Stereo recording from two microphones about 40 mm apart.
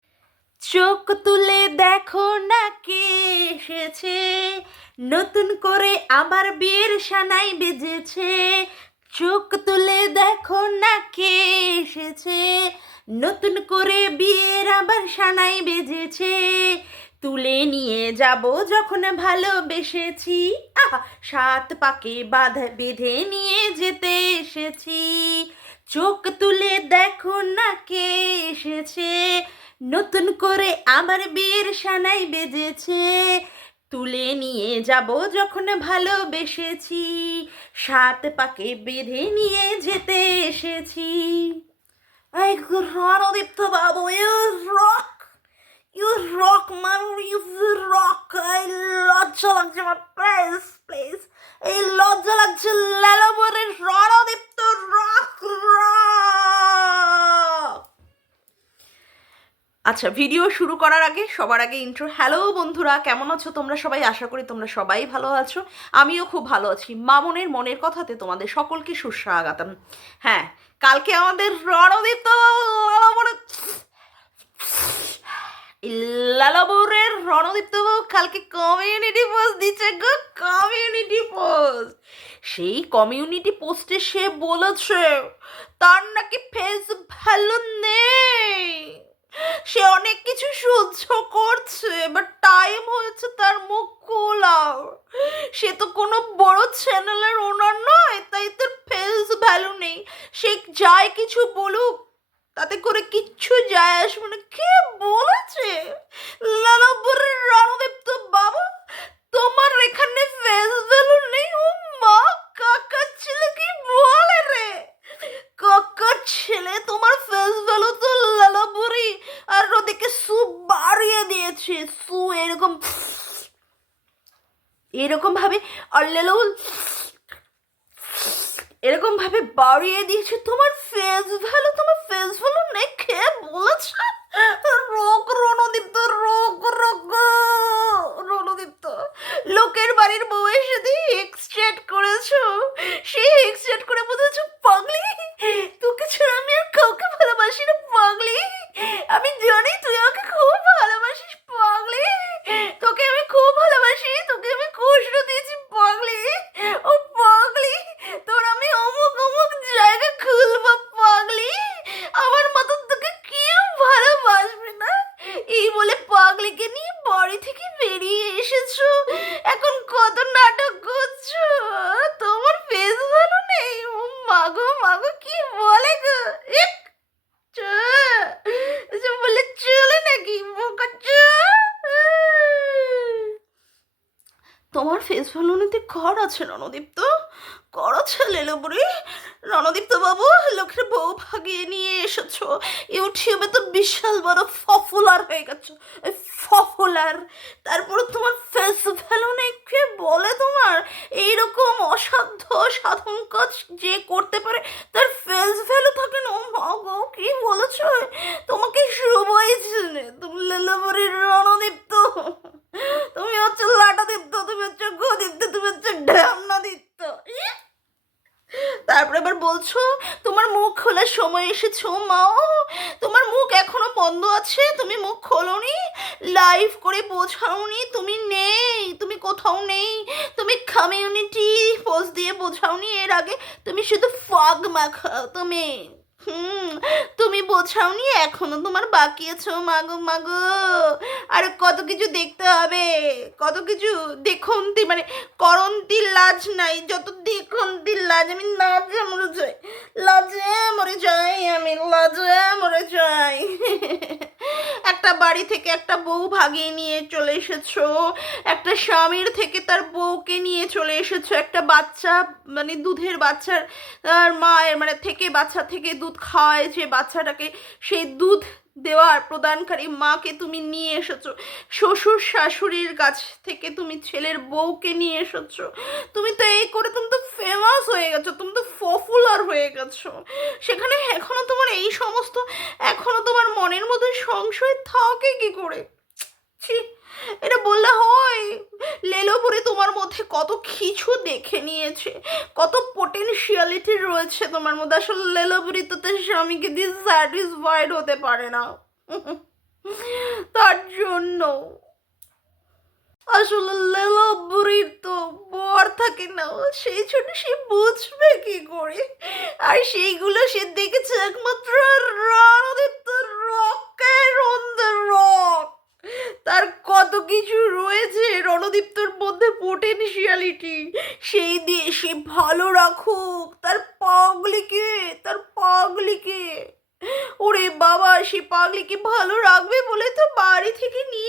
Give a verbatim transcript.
চোখ তুলে দেখো না কে এসেছে, নতুন করে আবার বিয়ের সানাই বেজেছে। চোখ তুলে দেখো না কে এসেছে, নতুন করে বিয়ের আবার সানাই বেজেছে। তুলে নিয়ে যাব যখন ভালোবেসেছি, আহা সাত পাকে বাঁধা বেঁধে নিয়ে যেতে এসেছি। চোখ তুলে দেখো না কে এসেছে, নতুন করে আমার বিয়ের সানাই বেজেছে। তুলে নিয়ে যাব যখন ভালোবেসেছি, সাত পাকে বেঁধে নিয়ে যেতে এসেছি। I could hardly lift the bubble. You rock, you rock, man, you rock. I লজ্জা লাগছে আমার প্লিজ প্লিজ এই লজ্জা লাগছে লালাবরের রণদীপ্ত রক রক। আচ্ছা, ভিডিও শুরু করার আগে সবার আগে ইন্ট্রো। হ্যালো বন্ধুরা, কেমন আছো তোমরা সবাই? আশা করি তোমরা সবাই ভালো আছো, আমিও খুব ভালো আছি। মামনের মনের কথাতে তোমাদের সকলকে সুস্বাগতম। হ্যাঁ, কালকে আমাদের রণদীপ্ত লালাবরের রণদীপ্ত কালকে কমিউনিটি পোস্ট দিচ্ছে গো, কমিউনিটি পোস্ট। সেই কমিউনিটি পোস্টে সে বলেছে তার নাকি ফেস ভালো নেই, সে অনেক কিছু সহ্য করছে, বাট টাইম হয়েছে তার মুখ খোলার। সে তো কোনো বড় চ্যানেলের ওনার নয়, তাই তার ফেস ভ্যালু নেই। সে যাই কিছু বলুক তাতে করে কিচ্ছু যায় আসবে না। কে বলেছে? লালাবরের রণদীপ্ত বাবা, তোমার এখানে ফেস ভ্যালু নেই? ও মা, কাকার ছেলে কি বলে রে? কাকার ছেলে তোমার ফেস ভ্যালু তো লালাবরি আর ওদিকে সু বাড়িয়ে দিয়েছে। সু এরকম এরকম ভাবে আল্লাহুল এরকম ভাবে বাড়িয়ে দিয়েছে। তোমার ফেস ভ্যালু তোমার ফেস ভ্যালু নেই। কে বলেছে? রোগ রণদীপ্ত, রোগ রোগ রণদীপ্ত। লোকের বাড়ির বউয়ের সাথে এক্সচেঞ্জ করেছো, সেই এক্সচেঞ্জ করে বলেছো পাগলি তোকে ছাড়া আমি আর কাউকে ভালোবাসি না পাগলি। আমি জানি তুই আমাকে খুব ভালোবাসিস পাগলি, তোকে আমি খুব ভালোবাসি, তোকে আমি কষ্ট দিয়েছি পাগলি। ও পাগলি, তোর আমি অমুক অমুক জায়গা খুলবো পাগলি, আমার মতন তোকে কেউ ভালোবাসবে না। এই বলে পাগলিকে নিয়ে বাড়ি থেকে বেরিয়ে এসেছো। এখন কত নাটক করছো, তোমার ফেস ভালো নেই। ও মাগো মাগো, কি বলে গো, বলে চলে নাকি বোকা? তোমার ফেস ভ্যালুতে ঘর আছে রণদীপ্ত, কর ছেলে বুড়ি। রণদীপ্ত বাবু, লোকের বউ ভাগিয়ে নিয়ে এসেছো, ইউটিউবে তো বিশাল বড় পপুলার হয়ে গেছো, ওই পপুলার। তারপরে তোমার ফেস ভ্যালু নেই, কে বলে তোমার এইরকম অসাধ্য সাধন কাজ যে করতে পারে তার ফেস ভ্যালু থাকে না? গো কি বলেছো? তোমাকে সবাই চেনে, তুমি লেলেবুড়ির রণদীপ্ত, তুমি হচ্ছে লাটা দীপ্ত, তুমি হচ্ছে গোদীপ্ত, তুমি হচ্ছে ঢ্যামনা দীপ্ত। তারপরে এবার বলছো তোমার মুখ খোলার সময় এসেছো। মাও, তোমার মুখ এখনো বন্ধ আছে, তুমি মুখ খোলোনি, লাইভ করে বোঝাওনি তুমি নেই, তুমি কোথাও নেই, তুমি কমিউনিটি পোস্ট দিয়ে বোঝাওনি। এর আগে তুমি শুধু ফগ মাখাও, তুমি হুম তুমি বোঝাওনি, এখনো তোমার বাকি আছো। মাগো মাগো, আর কত কিছু দেখতে হবে, কত কিছু দেখন্তি, মানে করন্তি লাজ নাই, যত দেখন্তি লাজ। আমি লাজে মরে যাই, লাজে মরে যাই, আমি লাজে মরে যাই। একটা বাড়ি থেকে একটা বউ ভাগিয়ে নিয়ে চলে এসেছো, একটা স্বামীর থেকে তার বউকে নিয়ে চলে এসেছো, একটা বাচ্চা মানে দুধের বাচ্চার মায়ের মানে থেকে বাচ্চা থেকে দুধ খায় যে বাচ্চাটাকে, সেই দুধ দেওয়ার প্রদানকারী মাকে তুমি নিয়ে এসেছো, শ্বশুর শাশুড়ির কাছ থেকে তুমি ছেলের বউকে নিয়ে এসেছো। তুমি তো এই করে তুমি তো ফেমাস হয়ে গেছো, তুমি তো পপুলার হয়ে গেছো। সেখানে এখনো তোমার এই সমস্ত, এখনো তোমার মনের মধ্যে সংশয় থাকে কি করে? ছি, এটা বললে হয়? লেলোপুরে তোমার মধ্যে কত কিছু দেখে নিয়েছে, কত পোটেনশিয়ালিটি রয়েছে তোমার মধ্যে। আসলে লেলোপুরি তো তার স্বামীকে দিয়ে স্যাটিসফাইড হতে পারে না, তার জন্য আসলে লেলোপুরির তো বর থাকে না, সেই ছোট সে বুঝবে কি করে? আর সেইগুলো সে দেখেছে একমাত্র রণদীপ্ত রকের অন দ্য রক। তার কত কিছু রয়েছে রণদীপ্তর মধ্যে পোটেনশিয়ালিটি, সেই দিয়ে সে ভালো রাখুক তার পাগলিকে, তার পাগলিকে। ওরে বাবা, সে পাগলিকে ভালো রাখবে বলে তো বাড়ি থেকে নিয়ে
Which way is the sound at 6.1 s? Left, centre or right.
Left.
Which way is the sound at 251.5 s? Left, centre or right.
Centre.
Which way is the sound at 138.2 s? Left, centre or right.
Left.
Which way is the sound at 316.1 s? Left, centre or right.
Left.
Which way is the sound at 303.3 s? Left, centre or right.
Left.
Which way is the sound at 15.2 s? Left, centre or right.
Left.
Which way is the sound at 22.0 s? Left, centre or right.
Left.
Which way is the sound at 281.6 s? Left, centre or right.
Centre.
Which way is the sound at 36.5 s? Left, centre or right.
Left.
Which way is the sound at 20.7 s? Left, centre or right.
Left.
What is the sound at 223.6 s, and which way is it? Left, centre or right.
Speech, left.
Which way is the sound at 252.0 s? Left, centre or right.
Centre.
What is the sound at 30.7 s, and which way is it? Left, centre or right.
A woman's voice, centre.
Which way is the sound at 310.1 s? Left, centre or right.
Centre.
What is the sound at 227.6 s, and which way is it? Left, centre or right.
A woman's voice, left.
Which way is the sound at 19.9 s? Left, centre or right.
Left.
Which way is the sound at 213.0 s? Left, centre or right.
Left.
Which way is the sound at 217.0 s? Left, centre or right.
Left.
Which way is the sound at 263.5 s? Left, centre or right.
Left.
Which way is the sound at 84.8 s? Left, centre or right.
Centre.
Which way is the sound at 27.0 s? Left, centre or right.
Left.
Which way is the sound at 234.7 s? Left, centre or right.
Centre.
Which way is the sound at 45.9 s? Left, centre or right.
Left.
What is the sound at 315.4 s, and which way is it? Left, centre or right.
Babbling, left.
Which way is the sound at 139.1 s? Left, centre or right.
Left.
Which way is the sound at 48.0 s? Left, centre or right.
Left.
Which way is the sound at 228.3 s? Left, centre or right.
Centre.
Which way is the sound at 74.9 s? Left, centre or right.
Left.